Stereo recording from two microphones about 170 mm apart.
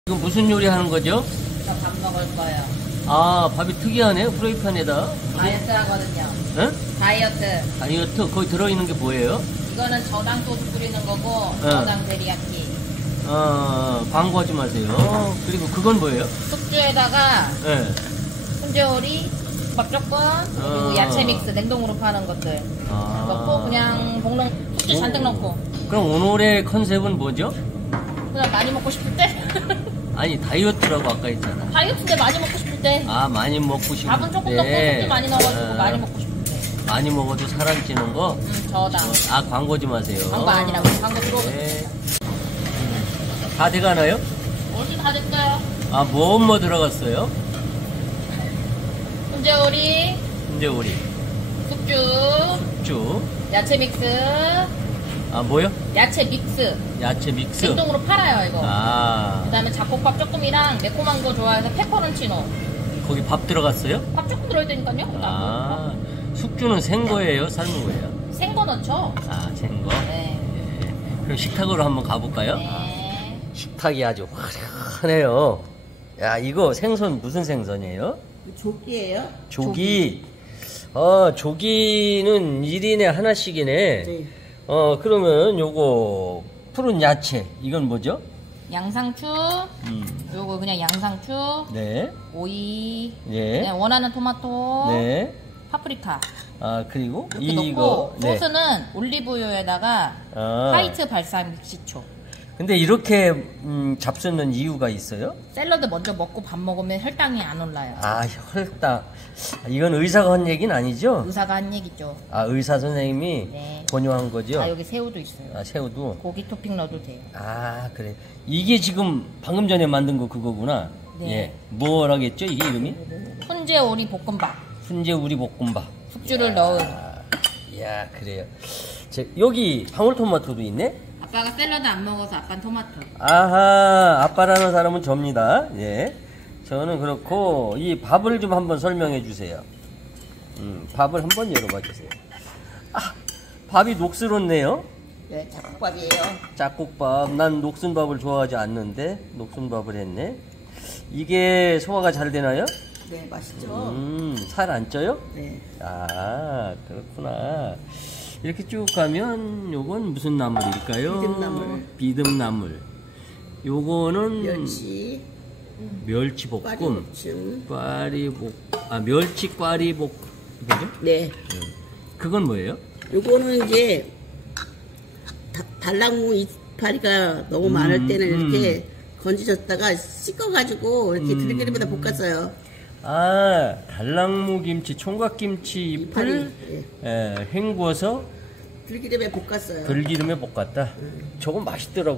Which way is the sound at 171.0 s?
70° left (ahead or behind).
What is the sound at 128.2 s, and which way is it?
Speech, centre (ahead or behind).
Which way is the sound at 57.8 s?
45° right (ahead or behind).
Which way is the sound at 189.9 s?
Centre (ahead or behind).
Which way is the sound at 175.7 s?
90° left.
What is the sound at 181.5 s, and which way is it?
A woman's voice, 70° left (ahead or behind).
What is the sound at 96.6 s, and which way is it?
A man's voice, centre (ahead or behind).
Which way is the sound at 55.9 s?
45° right (ahead or behind).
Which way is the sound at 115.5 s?
Centre (ahead or behind).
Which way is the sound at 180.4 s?
90° left.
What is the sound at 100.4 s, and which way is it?
A man's voice, 5° left (ahead or behind).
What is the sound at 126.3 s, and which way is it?
Speech, 20° right (ahead or behind).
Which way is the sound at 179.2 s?
75° left (ahead or behind).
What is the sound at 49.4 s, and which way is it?
A woman's voice, 40° right (ahead or behind).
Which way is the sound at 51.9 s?
45° right (ahead or behind).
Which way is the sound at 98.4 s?
40° right (ahead or behind).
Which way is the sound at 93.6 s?
40° right (ahead or behind).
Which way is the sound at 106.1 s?
40° right (ahead or behind).